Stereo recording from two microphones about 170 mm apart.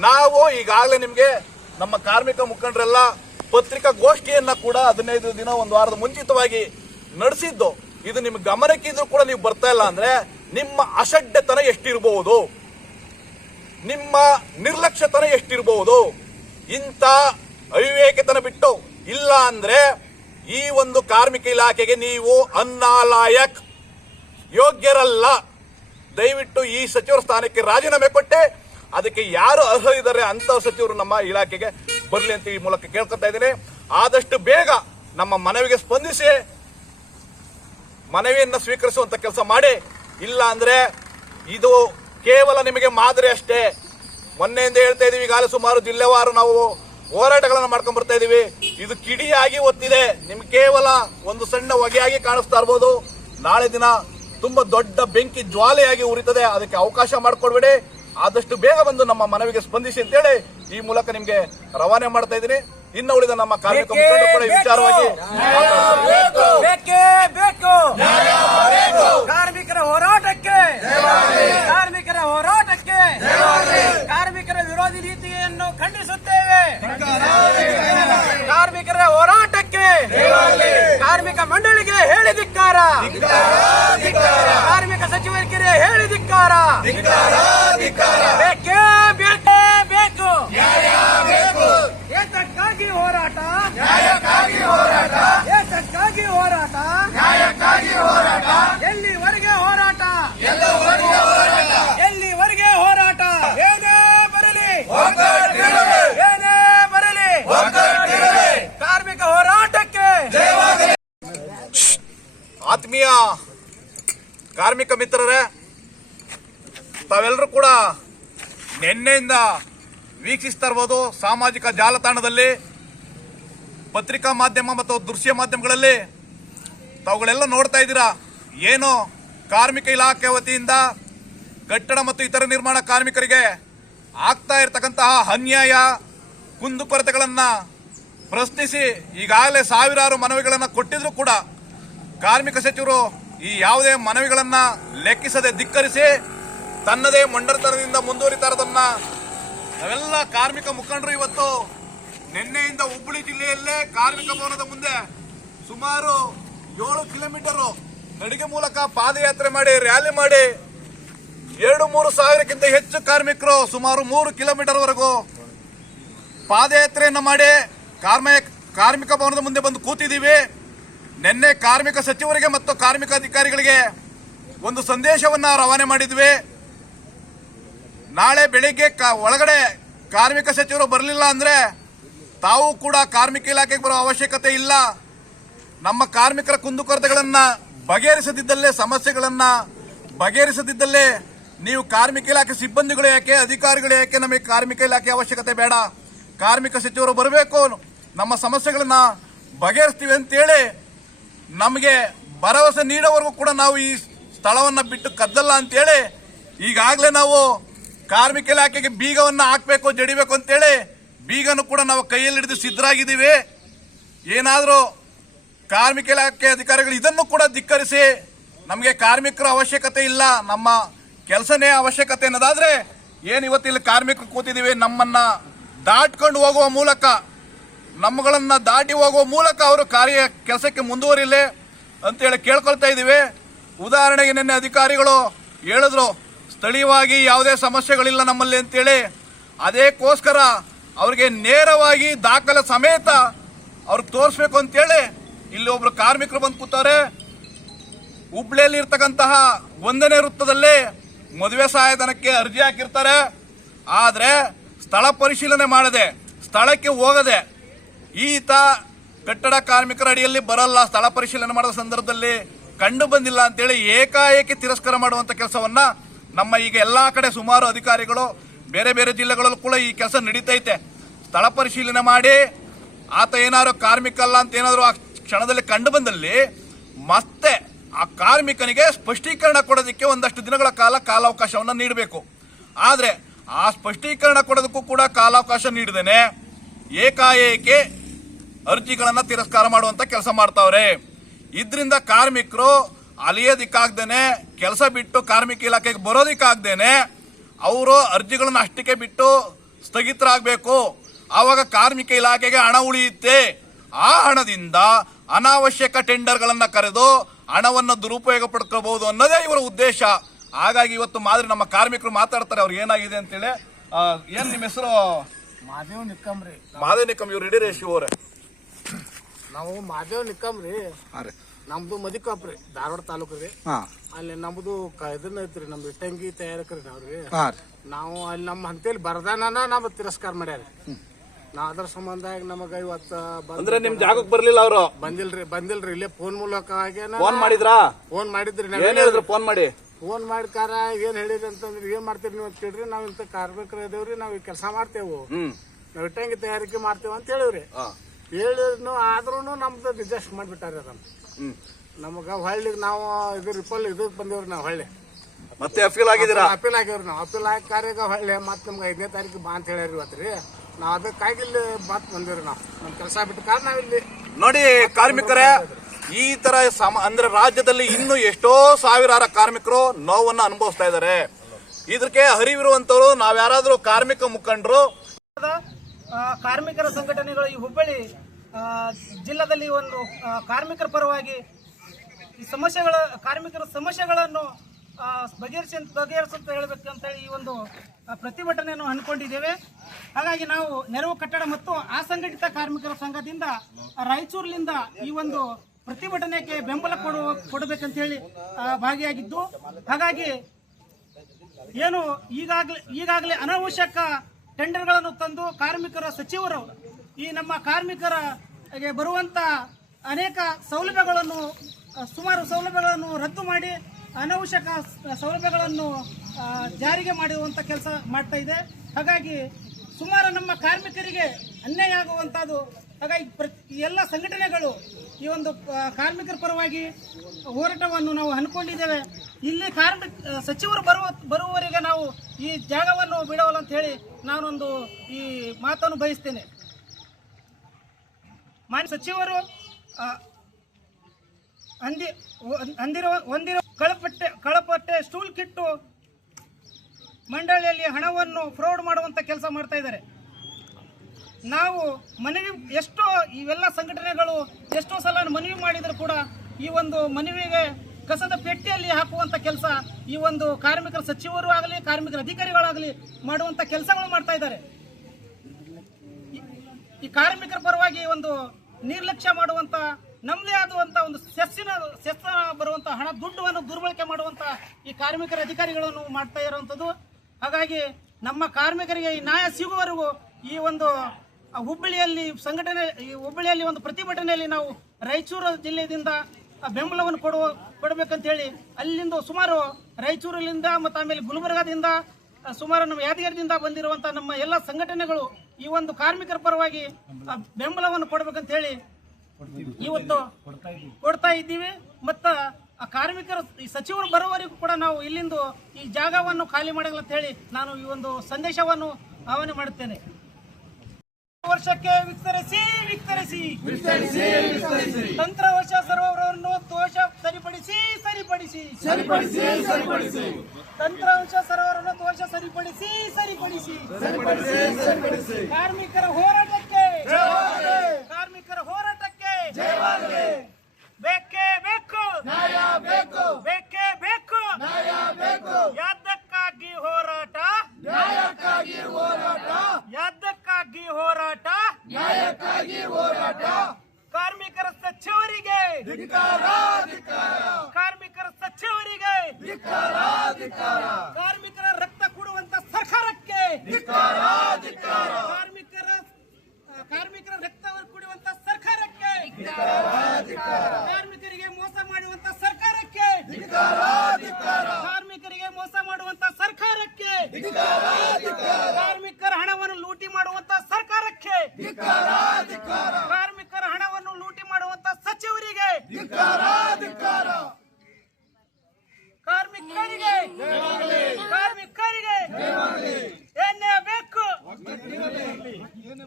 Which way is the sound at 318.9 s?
5° right (ahead or behind).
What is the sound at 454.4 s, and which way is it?
Speech, 50° right (ahead or behind).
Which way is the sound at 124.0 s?
Centre (ahead or behind).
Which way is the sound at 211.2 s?
Centre (ahead or behind).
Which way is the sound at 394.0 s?
10° right (ahead or behind).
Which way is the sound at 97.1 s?
20° left (ahead or behind).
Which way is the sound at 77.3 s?
30° right (ahead or behind).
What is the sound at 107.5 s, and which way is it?
Battle cry, centre (ahead or behind).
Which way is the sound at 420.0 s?
55° left (ahead or behind).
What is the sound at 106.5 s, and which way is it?
Music, 25° left (ahead or behind).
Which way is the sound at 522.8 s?
10° left (ahead or behind).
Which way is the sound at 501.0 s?
Centre (ahead or behind).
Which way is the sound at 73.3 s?
Centre (ahead or behind).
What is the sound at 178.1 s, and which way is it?
A man's voice, centre (ahead or behind).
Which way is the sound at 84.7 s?
Centre (ahead or behind).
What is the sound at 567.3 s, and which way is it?
Battle cry, 65° right (ahead or behind).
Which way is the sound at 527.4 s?
35° right (ahead or behind).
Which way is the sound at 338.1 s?
5° left (ahead or behind).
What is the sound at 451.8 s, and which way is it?
A man's voice, 10° right (ahead or behind).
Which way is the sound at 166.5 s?
Centre (ahead or behind).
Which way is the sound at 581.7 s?
Centre (ahead or behind).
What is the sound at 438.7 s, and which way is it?
Speech, 10° right (ahead or behind).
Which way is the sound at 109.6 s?
15° right (ahead or behind).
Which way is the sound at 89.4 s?
35° left (ahead or behind).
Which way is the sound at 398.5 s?
5° left (ahead or behind).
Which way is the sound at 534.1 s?
15° right (ahead or behind).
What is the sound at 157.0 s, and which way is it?
Speech, 30° right (ahead or behind).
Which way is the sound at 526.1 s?
50° left (ahead or behind).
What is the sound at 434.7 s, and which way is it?
Speech, 50° right (ahead or behind).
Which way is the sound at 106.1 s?
30° left (ahead or behind).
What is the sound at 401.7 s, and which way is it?
A man's voice, 5° left (ahead or behind).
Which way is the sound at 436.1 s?
55° right (ahead or behind).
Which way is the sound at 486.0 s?
5° right (ahead or behind).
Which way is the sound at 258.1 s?
5° left (ahead or behind).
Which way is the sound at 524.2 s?
15° left (ahead or behind).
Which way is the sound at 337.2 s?
25° left (ahead or behind).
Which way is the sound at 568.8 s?
40° right (ahead or behind).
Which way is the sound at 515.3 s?
Centre (ahead or behind).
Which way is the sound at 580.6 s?
45° right (ahead or behind).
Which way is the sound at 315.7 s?
10° right (ahead or behind).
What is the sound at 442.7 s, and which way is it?
Speech, 15° right (ahead or behind).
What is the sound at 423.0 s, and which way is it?
A man's voice, 60° left (ahead or behind).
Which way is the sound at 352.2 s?
10° right (ahead or behind).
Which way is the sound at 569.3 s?
20° right (ahead or behind).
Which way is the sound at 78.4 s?
Centre (ahead or behind).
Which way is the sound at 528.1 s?
10° left (ahead or behind).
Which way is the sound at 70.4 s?
15° left (ahead or behind).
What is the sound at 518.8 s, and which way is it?
Speech, 30° right (ahead or behind).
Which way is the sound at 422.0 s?
65° left (ahead or behind).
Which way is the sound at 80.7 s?
45° right (ahead or behind).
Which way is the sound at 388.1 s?
10° left (ahead or behind).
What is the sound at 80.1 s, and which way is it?
Battle cry, 45° right (ahead or behind).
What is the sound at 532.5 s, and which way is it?
Chant, 75° right (ahead or behind).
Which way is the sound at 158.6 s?
15° right (ahead or behind).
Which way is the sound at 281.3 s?
5° left (ahead or behind).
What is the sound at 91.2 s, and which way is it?
Battle cry, 30° left (ahead or behind).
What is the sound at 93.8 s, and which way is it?
Crowd, 25° left (ahead or behind).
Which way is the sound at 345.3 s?
10° left (ahead or behind).